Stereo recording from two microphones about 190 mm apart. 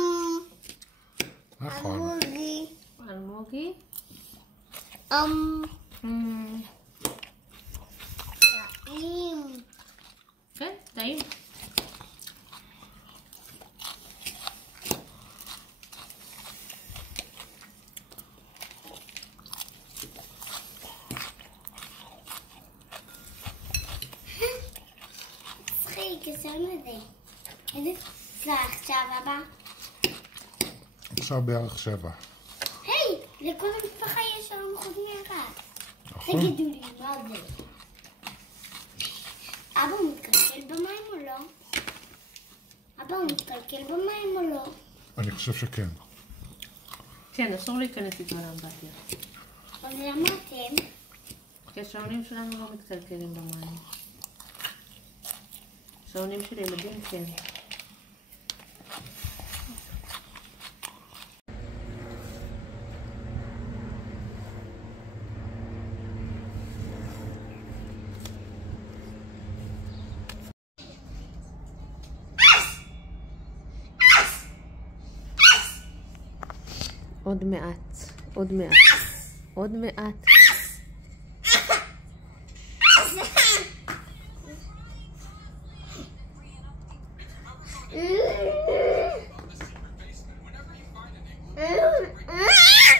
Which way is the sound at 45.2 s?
20° left (ahead or behind).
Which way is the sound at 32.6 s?
50° left (ahead or behind).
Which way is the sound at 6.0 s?
25° left (ahead or behind).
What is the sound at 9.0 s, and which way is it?
Babbling, 20° right (ahead or behind).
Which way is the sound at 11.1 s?
40° left (ahead or behind).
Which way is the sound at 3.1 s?
25° left (ahead or behind).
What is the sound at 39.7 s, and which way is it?
Dishes, 45° left (ahead or behind).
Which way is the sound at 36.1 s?
5° left (ahead or behind).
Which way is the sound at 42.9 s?
45° left (ahead or behind).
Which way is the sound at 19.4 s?
25° left (ahead or behind).